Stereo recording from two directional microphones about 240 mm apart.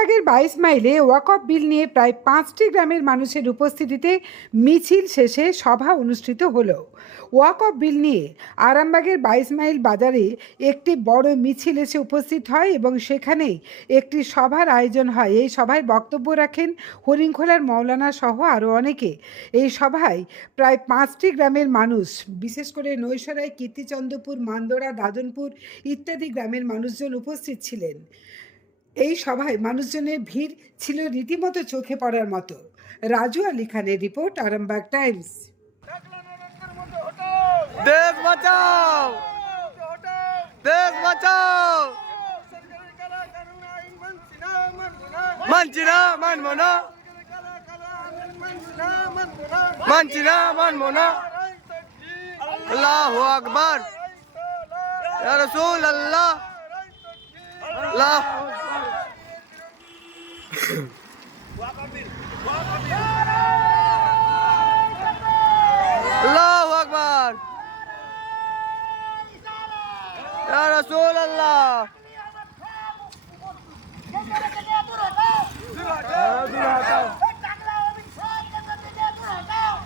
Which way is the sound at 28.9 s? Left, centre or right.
Right.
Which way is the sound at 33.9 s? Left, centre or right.
Right.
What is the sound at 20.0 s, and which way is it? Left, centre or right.
A woman's voice, right.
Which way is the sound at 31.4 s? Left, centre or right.
Centre.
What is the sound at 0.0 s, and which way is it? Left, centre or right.
Speech, right.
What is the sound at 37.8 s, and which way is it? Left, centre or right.
Speech, centre.